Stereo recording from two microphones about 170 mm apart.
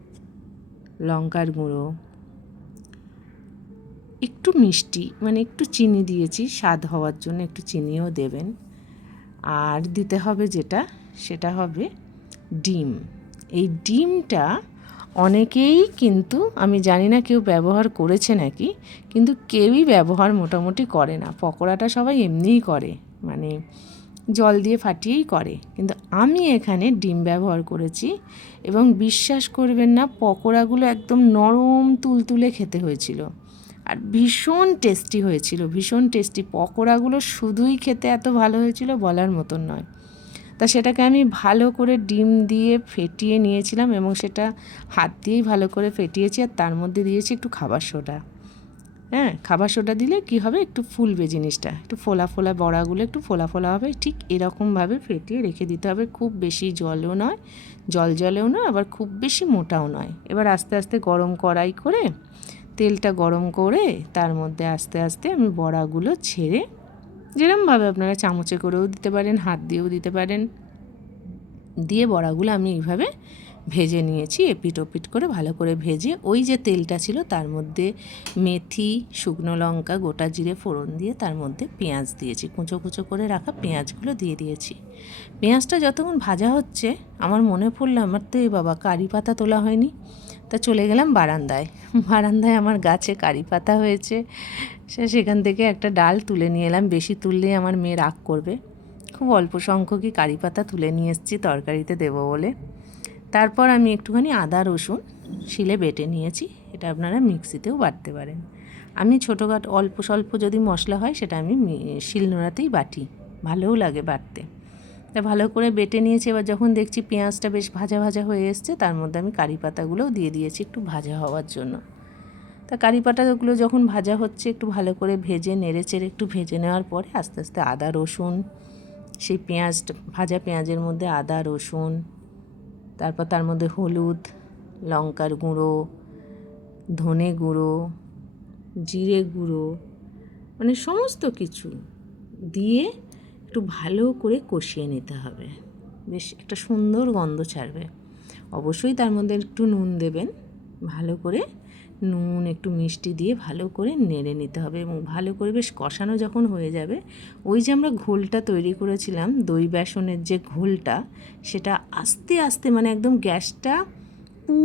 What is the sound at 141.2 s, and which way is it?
Speech, 35° left (ahead or behind).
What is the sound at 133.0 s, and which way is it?
A woman's voice, 40° left (ahead or behind).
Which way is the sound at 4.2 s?
45° left (ahead or behind).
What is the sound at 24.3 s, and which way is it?
Speech, 50° left (ahead or behind).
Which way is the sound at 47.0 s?
50° left (ahead or behind).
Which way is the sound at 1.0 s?
45° left (ahead or behind).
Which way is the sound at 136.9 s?
45° left (ahead or behind).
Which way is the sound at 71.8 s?
50° left (ahead or behind).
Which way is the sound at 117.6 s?
50° left (ahead or behind).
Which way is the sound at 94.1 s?
50° left (ahead or behind).